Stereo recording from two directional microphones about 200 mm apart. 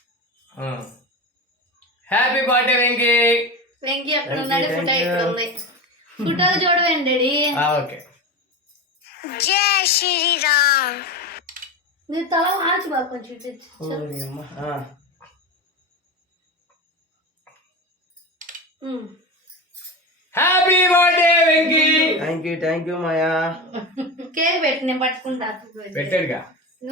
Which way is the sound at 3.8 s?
25° right (ahead or behind).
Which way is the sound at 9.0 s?
50° left (ahead or behind).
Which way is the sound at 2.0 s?
10° left (ahead or behind).